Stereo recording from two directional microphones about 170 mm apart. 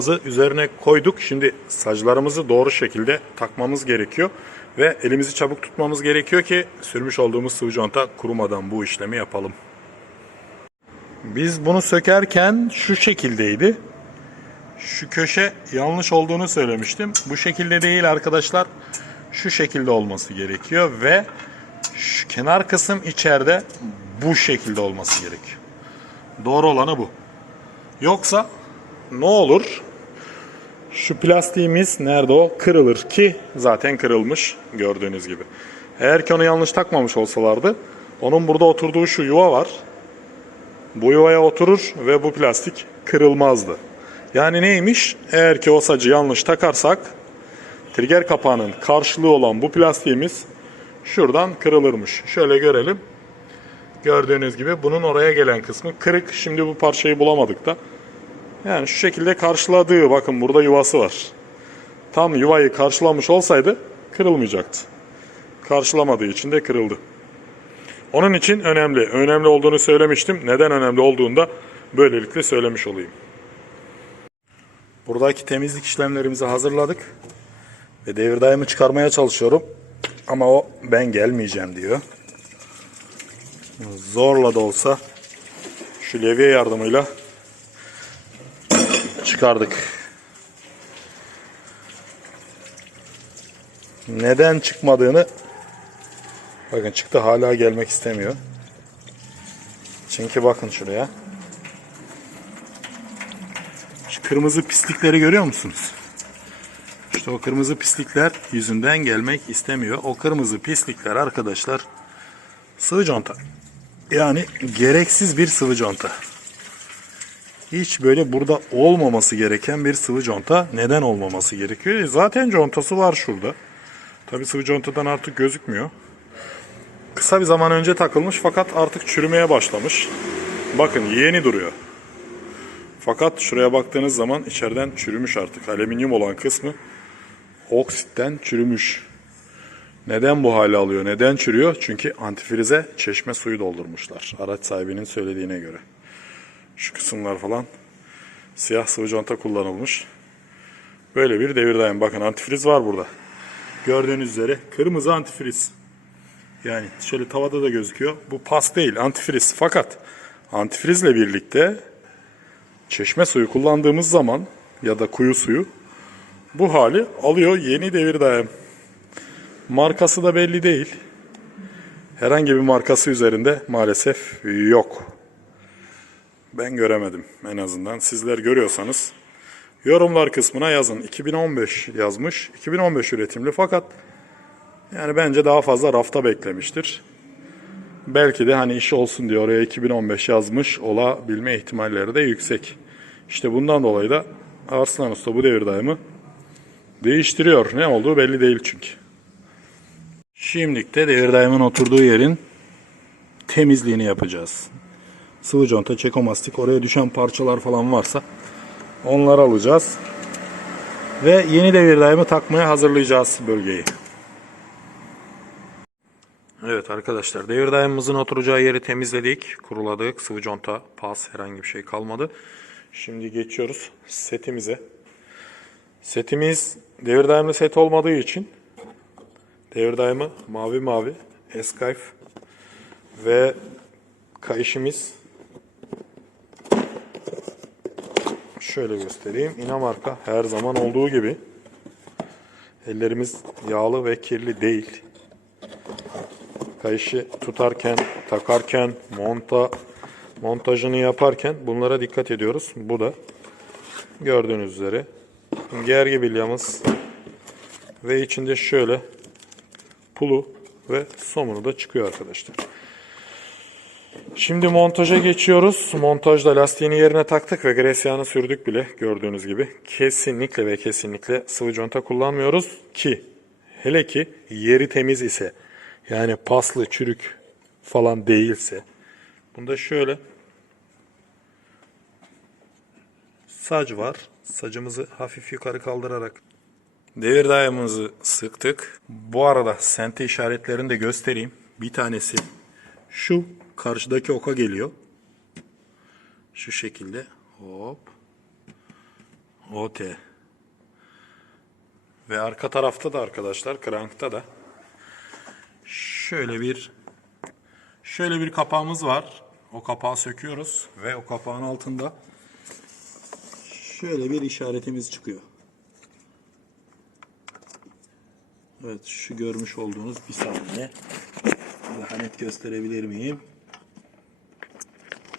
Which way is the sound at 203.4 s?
30° right (ahead or behind).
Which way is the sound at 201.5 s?
35° right (ahead or behind).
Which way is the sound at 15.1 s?
5° right (ahead or behind).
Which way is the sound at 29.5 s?
Centre (ahead or behind).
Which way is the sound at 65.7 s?
10° right (ahead or behind).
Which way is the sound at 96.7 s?
30° right (ahead or behind).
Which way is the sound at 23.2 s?
25° right (ahead or behind).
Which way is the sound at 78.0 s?
15° right (ahead or behind).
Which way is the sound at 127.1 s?
15° right (ahead or behind).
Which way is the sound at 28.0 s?
5° left (ahead or behind).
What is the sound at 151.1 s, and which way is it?
Speech, 15° right (ahead or behind).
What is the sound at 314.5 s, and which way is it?
Speech, 30° left (ahead or behind).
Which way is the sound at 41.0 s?
15° right (ahead or behind).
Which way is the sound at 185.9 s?
20° right (ahead or behind).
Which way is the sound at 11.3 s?
20° right (ahead or behind).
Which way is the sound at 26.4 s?
5° right (ahead or behind).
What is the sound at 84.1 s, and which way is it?
Speech, 20° right (ahead or behind).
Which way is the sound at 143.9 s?
35° right (ahead or behind).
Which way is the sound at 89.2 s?
30° right (ahead or behind).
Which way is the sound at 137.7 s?
30° right (ahead or behind).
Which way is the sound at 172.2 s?
25° right (ahead or behind).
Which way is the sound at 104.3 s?
Centre (ahead or behind).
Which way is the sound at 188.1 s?
25° right (ahead or behind).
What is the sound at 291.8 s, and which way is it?
A man's voice, centre (ahead or behind).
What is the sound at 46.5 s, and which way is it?
A man's voice, 10° right (ahead or behind).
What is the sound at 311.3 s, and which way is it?
Speech, 25° left (ahead or behind).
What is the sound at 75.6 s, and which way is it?
Speech, 20° right (ahead or behind).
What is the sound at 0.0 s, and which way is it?
Speech, 35° right (ahead or behind).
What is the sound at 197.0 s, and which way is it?
A man's voice, 35° right (ahead or behind).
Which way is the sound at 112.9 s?
20° right (ahead or behind).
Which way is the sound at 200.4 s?
5° right (ahead or behind).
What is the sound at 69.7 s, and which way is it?
Speech, 10° right (ahead or behind).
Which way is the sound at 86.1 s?
5° right (ahead or behind).